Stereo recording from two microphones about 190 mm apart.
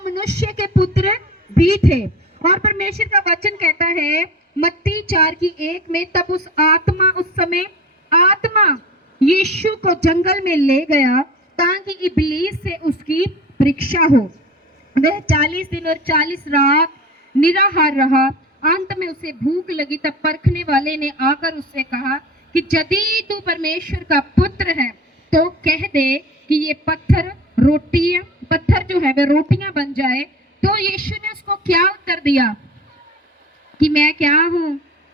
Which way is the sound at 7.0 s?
35° right (ahead or behind).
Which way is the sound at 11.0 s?
50° right (ahead or behind).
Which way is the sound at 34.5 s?
45° right (ahead or behind).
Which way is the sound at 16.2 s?
50° right (ahead or behind).